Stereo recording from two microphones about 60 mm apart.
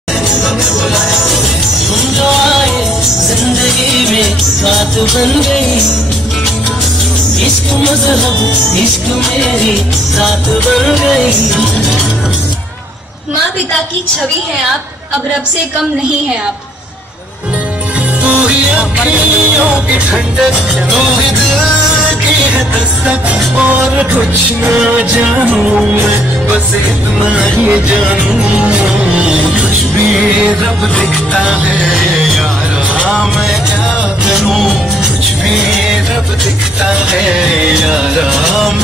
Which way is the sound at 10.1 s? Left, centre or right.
Centre.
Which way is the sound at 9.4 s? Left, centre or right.
Centre.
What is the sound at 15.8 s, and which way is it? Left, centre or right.
A woman's voice, centre.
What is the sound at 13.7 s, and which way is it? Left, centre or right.
A woman's voice, centre.